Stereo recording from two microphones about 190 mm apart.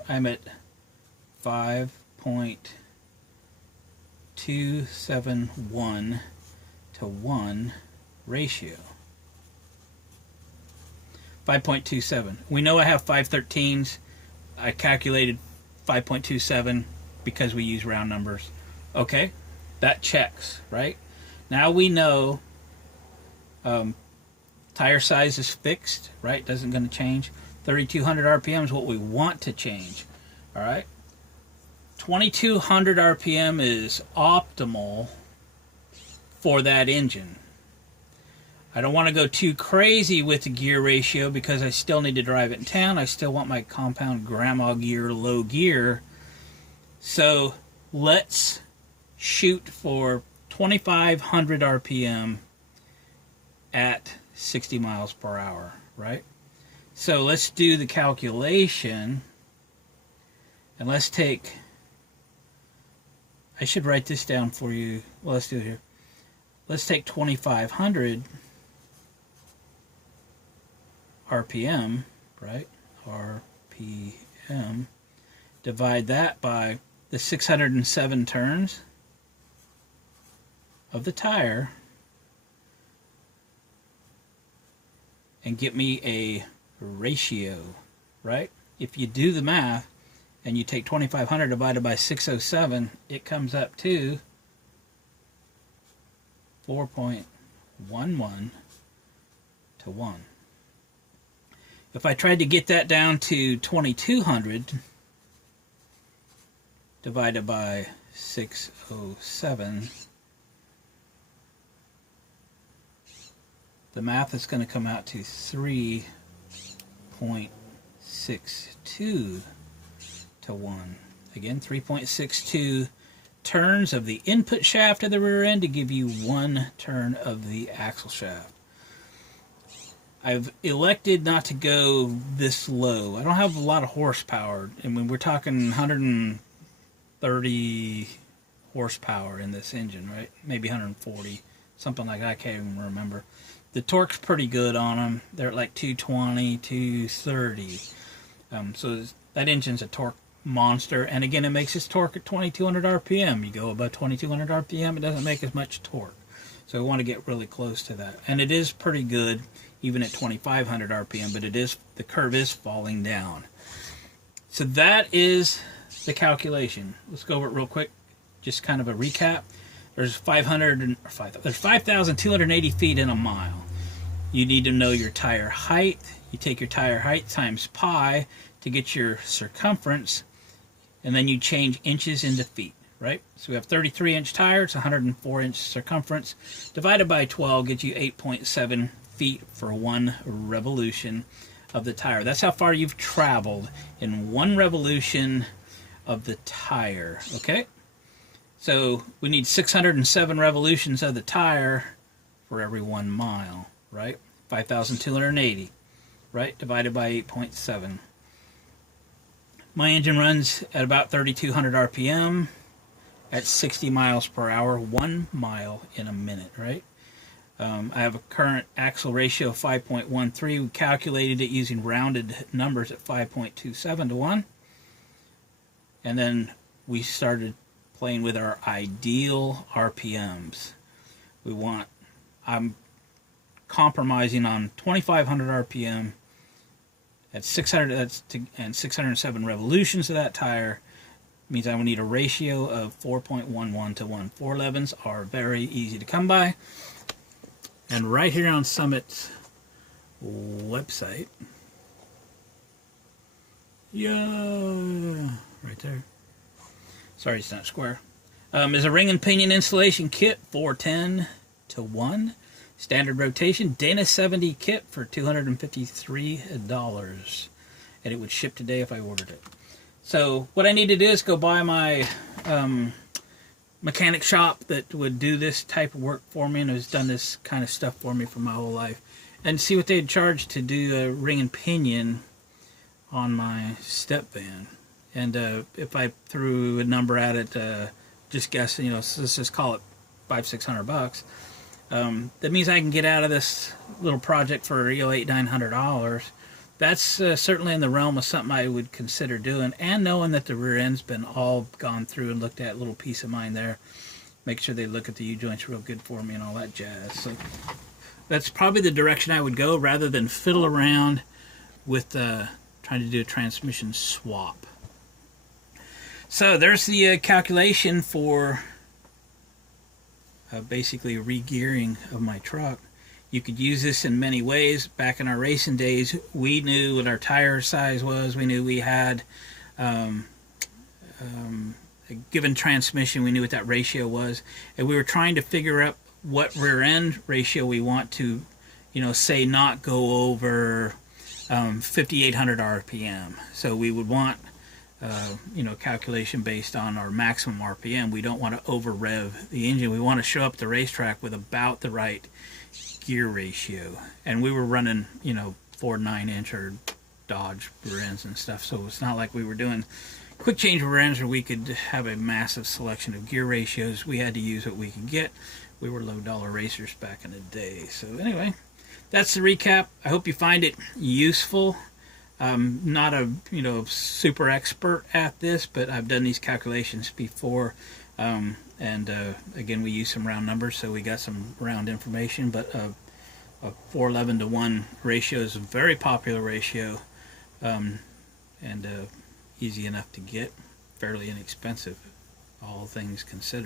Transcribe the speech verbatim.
I'm at five point two seven one to one ratio. five point two seven. We know I have five thirteens. I calculated five point two seven because we use round numbers. Okay, that checks, right? Now we know um, tire size is fixed, right? Doesn't going to change. thirty-two hundred R P M is what we want to change, all right? twenty-two hundred R P M is optimal for that engine. I don't want to go too crazy with the gear ratio because I still need to drive it in town. I still want my compound grandma gear, low gear. So let's shoot for twenty-five hundred R P M at sixty miles per hour, right? So let's do the calculation, and let's take, I should write this down for you. Well, let's do it here. Let's take twenty-five hundred R P M, right? R P M. Divide that by the six hundred seven turns of the tire and get me a ratio, right? If you do the math and you take twenty-five hundred divided by six oh seven, it comes up to four point one one to one. If I tried to get that down to twenty-two hundred divided by six oh seven, the math is going to come out to three point six two to one. Again, three point six two turns of the input shaft of the rear end to give you one turn of the axle shaft. I've elected not to go this low. I don't have a lot of horsepower. I mean, we're talking one hundred thirty horsepower in this engine, right? Maybe one hundred forty, something like that. I can't even remember. The torque's pretty good on them. They're at like two twenty, two thirty. Um, so that engine's a torque monster. And again, it makes its torque at twenty-two hundred R P M. You go above twenty-two hundred R P M, it doesn't make as much torque. So we want to get really close to that. And it is pretty good even at twenty-five hundred R P M, but it is, the curve is falling down. So that is the calculation. Let's go over it real quick. Just kind of a recap. There's five hundred, there's five thousand two hundred eighty feet in a mile. You need to know your tire height. You take your tire height times pi to get your circumference, and then you change inches into feet, right? So we have thirty-three inch tires, one hundred four inch circumference, divided by twelve gets you eight point seven feet for one revolution of the tire. That's how far you've traveled in one revolution of the tire, okay? So we need six hundred seven revolutions of the tire for every one mile, right? five thousand two hundred eighty, right? Divided by eight point seven. My engine runs at about thirty-two hundred R P M at sixty miles per hour, one mile in a minute, right? Um, I have a current axle ratio of five point one three. We calculated it using rounded numbers at five point two seven to one. And then we started playing with our ideal R P Ms. We want, I'm compromising on twenty-five hundred R P M at six hundred that's to, and six hundred seven revolutions of that tire. Means I will need a ratio of four point one one to one. four elevens are very easy to come by. And right here on Summit's website, yeah, right there. Sorry, it's not square. Um, is a ring and pinion installation kit, four ten to one. Standard rotation, Dana seventy kit for two hundred fifty-three dollars. And it would ship today if I ordered it. So what I need to do is go buy my um, mechanic shop that would do this type of work for me and has done this kind of stuff for me for my whole life, and see what they'd charge to do a ring and pinion on my step van. And uh, if I threw a number at it, uh, just guessing, you know, so let's just call it five, six hundred bucks. Um, that means I can get out of this little project for, you know, eight, nine hundred dollars. That's uh, certainly in the realm of something I would consider doing, and knowing that the rear end's been all gone through and looked at, little piece of mind there. Make sure they look at the U-joints real good for me and all that jazz. So that's probably the direction I would go, rather than fiddle around with uh, trying to do a transmission swap. So there's the uh, calculation for uh, basically re-gearing of my truck. You could use this in many ways. Back in our racing days, we knew what our tire size was. We knew we had um, um, a given transmission. We knew what that ratio was. And we were trying to figure out what rear end ratio we want to, you know, say not go over um, fifty-eight hundred R P M. So we would want, uh, you know, calculation based on our maximum R P M. We don't want to over rev the engine. We want to show up the racetrack with about the right gear ratio. And we were running, you know, four nine inch or Dodge rear ends and stuff, so it's not like we were doing quick change rear ends where we could have a massive selection of gear ratios. We had to use what we could get. We were low dollar racers back in the day. So anyway, that's the recap. I hope you find it useful. I'm not a you know super expert at this, but I've done these calculations before. Um, and uh, again, we use some round numbers, so we got some round information, but uh, a four eleven to one ratio is a very popular ratio, um, and uh, easy enough to get, fairly inexpensive, all things considered.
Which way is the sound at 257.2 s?
60° left (ahead or behind).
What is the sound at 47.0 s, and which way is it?
Speech, 60° left (ahead or behind).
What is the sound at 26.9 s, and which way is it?
Speech, 60° left (ahead or behind).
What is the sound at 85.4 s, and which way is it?
Speech, 60° left (ahead or behind).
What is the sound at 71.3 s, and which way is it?
Speech, 60° left (ahead or behind).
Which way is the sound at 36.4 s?
65° left (ahead or behind).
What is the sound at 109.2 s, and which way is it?
Speech, 60° left (ahead or behind).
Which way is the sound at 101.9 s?
60° left (ahead or behind).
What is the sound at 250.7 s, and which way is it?
Speech, 55° left (ahead or behind).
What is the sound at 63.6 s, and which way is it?
Speech, 60° left (ahead or behind).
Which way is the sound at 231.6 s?
65° left (ahead or behind).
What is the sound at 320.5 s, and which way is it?
Speech, 60° left (ahead or behind).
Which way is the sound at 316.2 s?
60° left (ahead or behind).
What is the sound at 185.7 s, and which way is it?
Speech, 60° left (ahead or behind).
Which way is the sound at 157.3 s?
60° left (ahead or behind).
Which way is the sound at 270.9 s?
65° left (ahead or behind).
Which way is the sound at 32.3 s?
65° left (ahead or behind).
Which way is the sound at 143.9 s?
60° left (ahead or behind).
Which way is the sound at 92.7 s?
55° left (ahead or behind).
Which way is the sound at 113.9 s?
55° left (ahead or behind).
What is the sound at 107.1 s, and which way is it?
Speech, 60° left (ahead or behind).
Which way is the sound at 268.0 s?
60° left (ahead or behind).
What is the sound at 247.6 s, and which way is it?
Speech, 55° left (ahead or behind).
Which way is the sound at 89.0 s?
60° left (ahead or behind).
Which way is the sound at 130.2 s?
60° left (ahead or behind).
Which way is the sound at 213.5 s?
65° left (ahead or behind).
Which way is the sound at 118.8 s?
55° left (ahead or behind).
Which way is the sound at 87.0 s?
60° left (ahead or behind).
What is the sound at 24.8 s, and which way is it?
Speech, 60° left (ahead or behind).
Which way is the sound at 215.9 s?
60° left (ahead or behind).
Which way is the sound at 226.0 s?
60° left (ahead or behind).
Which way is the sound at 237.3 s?
60° left (ahead or behind).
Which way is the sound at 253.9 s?
50° left (ahead or behind).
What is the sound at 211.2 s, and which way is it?
Speech, 60° left (ahead or behind).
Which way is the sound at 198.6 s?
60° left (ahead or behind).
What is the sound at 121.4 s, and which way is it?
Speech, 60° left (ahead or behind).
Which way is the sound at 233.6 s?
65° left (ahead or behind).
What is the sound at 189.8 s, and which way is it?
Speech, 60° left (ahead or behind).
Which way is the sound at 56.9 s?
55° left (ahead or behind).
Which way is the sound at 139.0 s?
60° left (ahead or behind).